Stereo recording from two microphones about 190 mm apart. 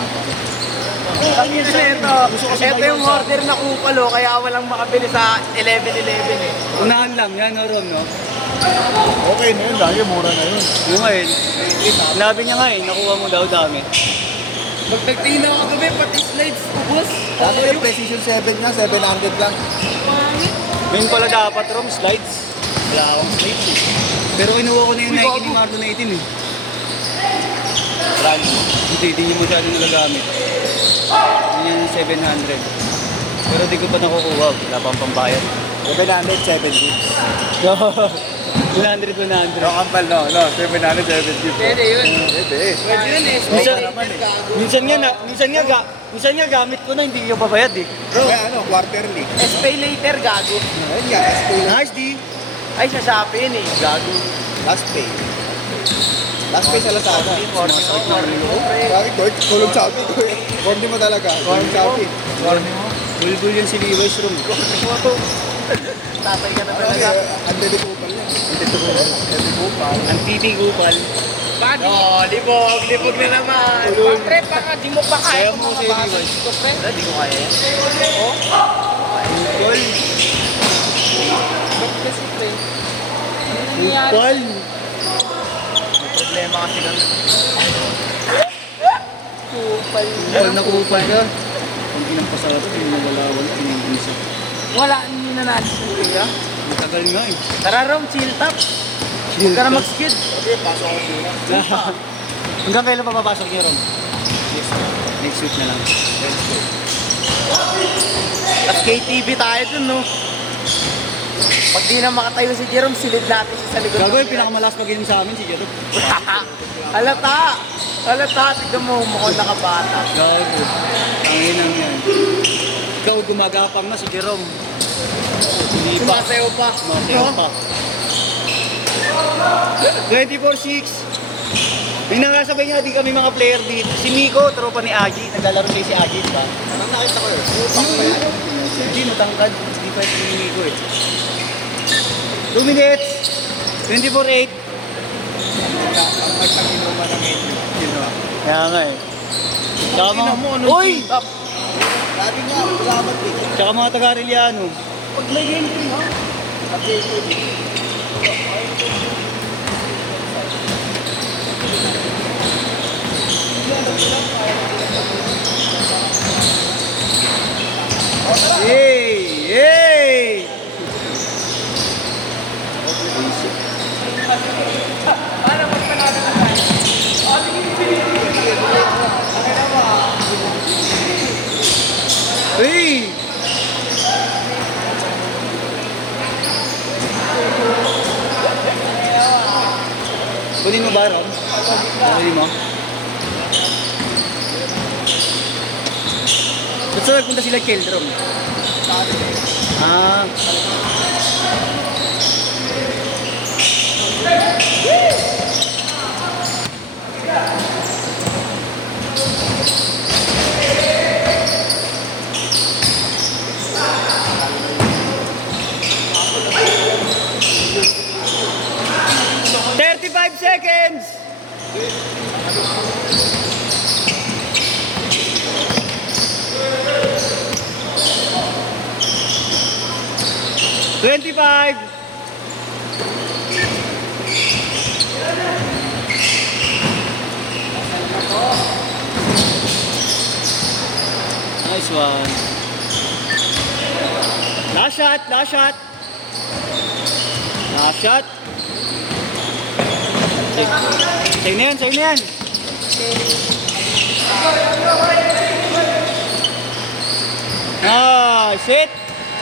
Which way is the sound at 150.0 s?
35° right (ahead or behind).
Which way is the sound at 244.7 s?
45° left (ahead or behind).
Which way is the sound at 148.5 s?
20° right (ahead or behind).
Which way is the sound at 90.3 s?
Centre (ahead or behind).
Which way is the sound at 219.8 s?
45° right (ahead or behind).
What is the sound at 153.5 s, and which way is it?
Speech, 40° right (ahead or behind).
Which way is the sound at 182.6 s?
60° left (ahead or behind).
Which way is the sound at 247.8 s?
45° left (ahead or behind).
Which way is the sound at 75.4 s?
40° left (ahead or behind).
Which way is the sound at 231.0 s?
50° right (ahead or behind).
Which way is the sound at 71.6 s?
55° right (ahead or behind).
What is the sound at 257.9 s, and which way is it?
Speech, 35° left (ahead or behind).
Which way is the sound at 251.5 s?
35° right (ahead or behind).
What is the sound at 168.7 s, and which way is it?
Basketball bounce, 55° left (ahead or behind).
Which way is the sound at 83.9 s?
20° left (ahead or behind).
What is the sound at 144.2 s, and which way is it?
Speech, 35° left (ahead or behind).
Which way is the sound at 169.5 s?
55° left (ahead or behind).